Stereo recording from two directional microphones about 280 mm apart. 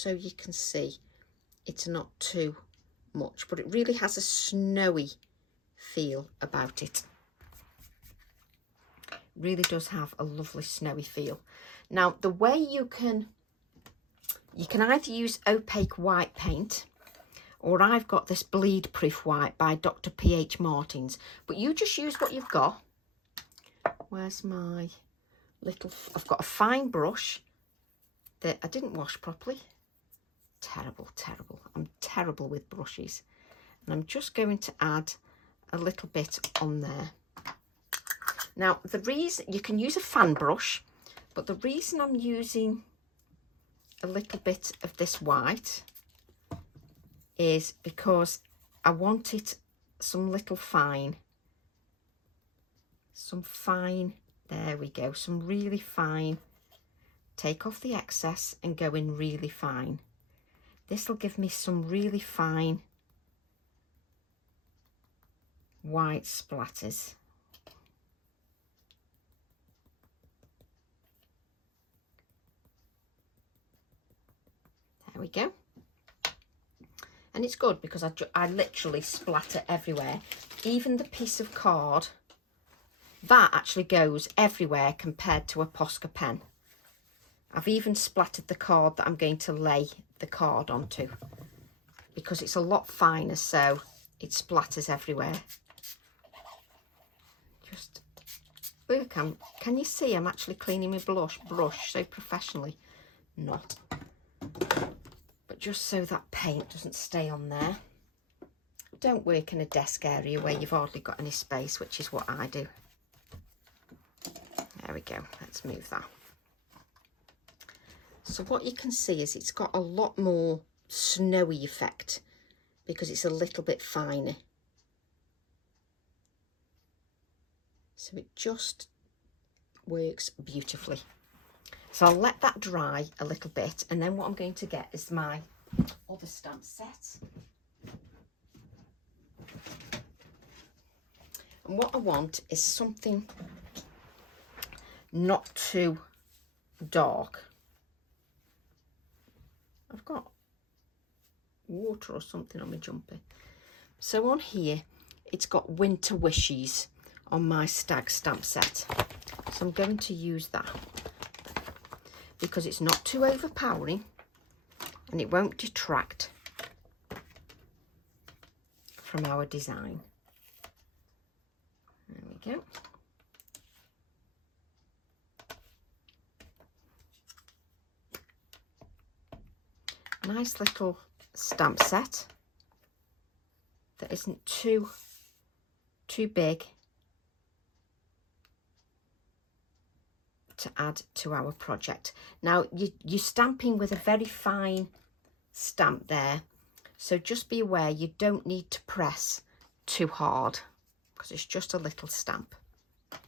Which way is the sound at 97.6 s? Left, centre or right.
Centre.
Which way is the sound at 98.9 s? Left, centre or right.
Centre.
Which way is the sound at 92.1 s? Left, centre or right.
Centre.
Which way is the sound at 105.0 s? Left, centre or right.
Left.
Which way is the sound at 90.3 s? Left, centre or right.
Left.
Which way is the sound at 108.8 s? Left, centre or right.
Left.